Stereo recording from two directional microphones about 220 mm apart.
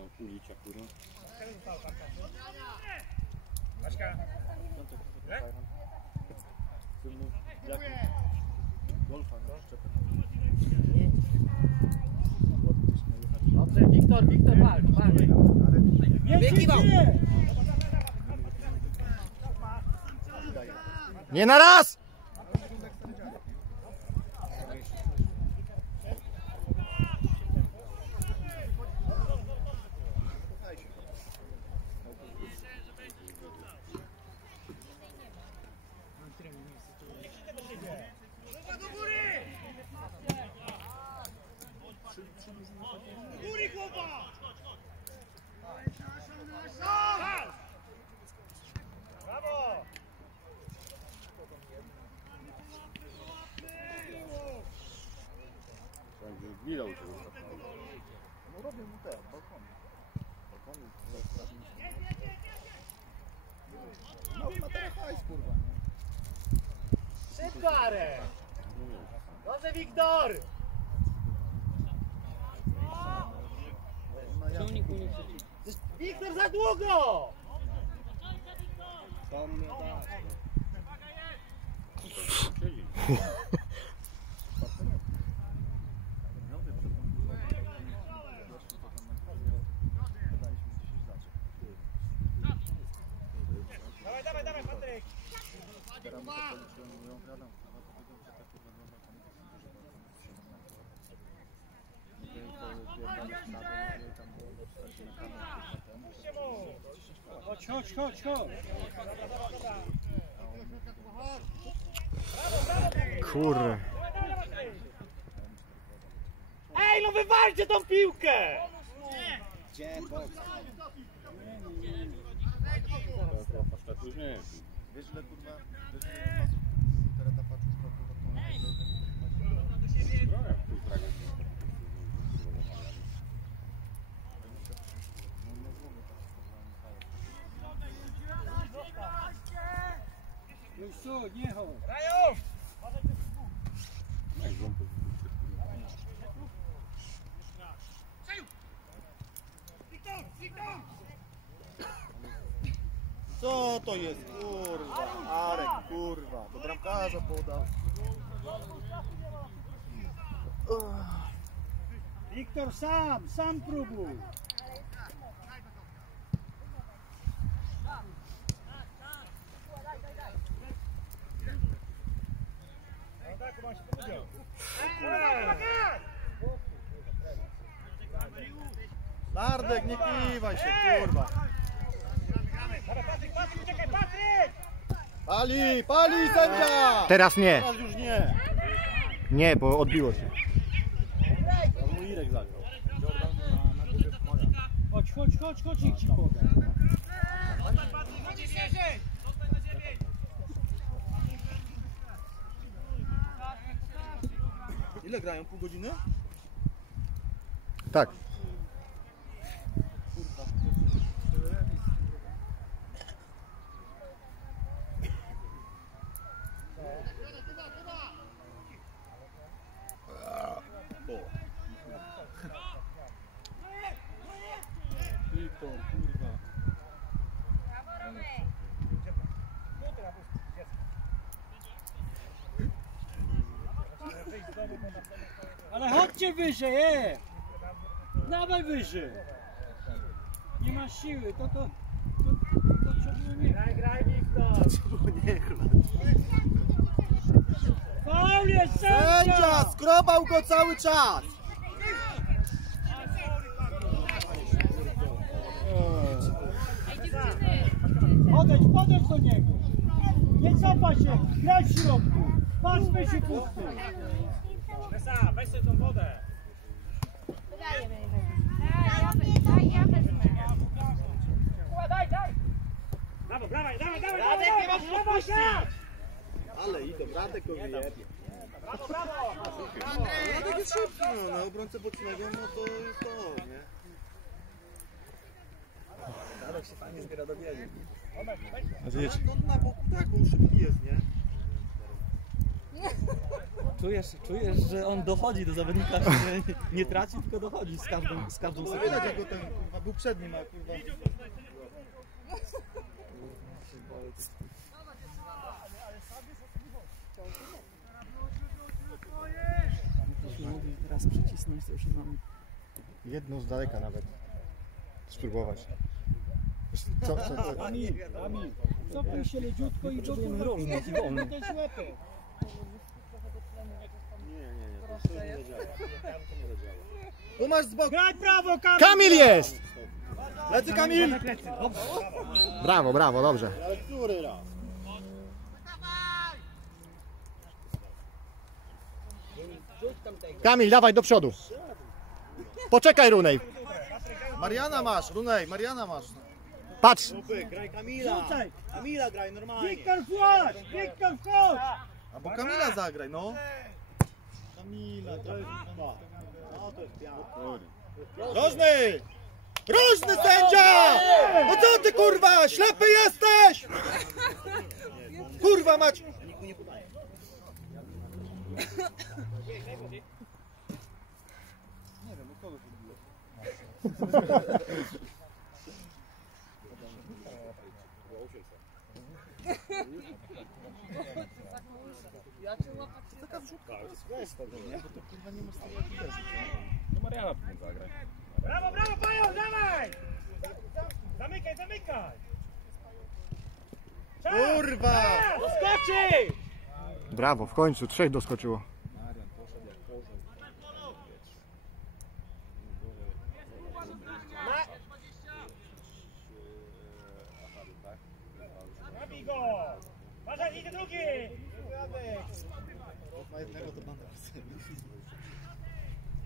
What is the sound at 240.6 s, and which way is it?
Speech, 50° right (ahead or behind).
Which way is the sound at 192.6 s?
40° right (ahead or behind).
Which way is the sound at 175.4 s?
50° left (ahead or behind).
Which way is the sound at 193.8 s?
45° right (ahead or behind).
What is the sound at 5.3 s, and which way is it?
Speech, 50° left (ahead or behind).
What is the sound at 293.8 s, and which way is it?
A man's voice, 45° right (ahead or behind).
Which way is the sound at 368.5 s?
50° right (ahead or behind).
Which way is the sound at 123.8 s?
25° left (ahead or behind).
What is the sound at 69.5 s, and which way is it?
Speech, 45° right (ahead or behind).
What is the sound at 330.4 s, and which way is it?
A man's voice, 35° left (ahead or behind).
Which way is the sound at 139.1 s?
35° right (ahead or behind).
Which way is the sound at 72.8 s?
10° right (ahead or behind).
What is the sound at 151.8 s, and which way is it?
Music, 45° right (ahead or behind).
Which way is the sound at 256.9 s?
25° left (ahead or behind).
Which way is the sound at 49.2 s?
50° left (ahead or behind).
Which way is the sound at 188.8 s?
35° left (ahead or behind).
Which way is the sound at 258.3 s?
20° right (ahead or behind).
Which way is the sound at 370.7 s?
50° right (ahead or behind).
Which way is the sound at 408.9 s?
35° left (ahead or behind).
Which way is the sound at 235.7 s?
50° right (ahead or behind).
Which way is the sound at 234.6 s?
50° left (ahead or behind).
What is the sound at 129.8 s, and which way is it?
Vehicle, 15° right (ahead or behind).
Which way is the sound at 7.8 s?
15° right (ahead or behind).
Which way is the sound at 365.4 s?
35° right (ahead or behind).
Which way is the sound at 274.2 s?
35° right (ahead or behind).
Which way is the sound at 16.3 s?
35° right (ahead or behind).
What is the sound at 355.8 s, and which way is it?
Speech, 45° right (ahead or behind).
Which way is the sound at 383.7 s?
45° right (ahead or behind).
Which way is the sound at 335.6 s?
15° right (ahead or behind).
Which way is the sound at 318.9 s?
35° right (ahead or behind).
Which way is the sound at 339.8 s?
50° right (ahead or behind).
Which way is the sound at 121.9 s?
30° right (ahead or behind).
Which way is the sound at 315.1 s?
15° right (ahead or behind).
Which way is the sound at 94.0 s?
50° left (ahead or behind).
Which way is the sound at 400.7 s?
35° right (ahead or behind).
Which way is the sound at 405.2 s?
25° right (ahead or behind).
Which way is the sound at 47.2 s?
Centre (ahead or behind).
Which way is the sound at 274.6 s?
35° right (ahead or behind).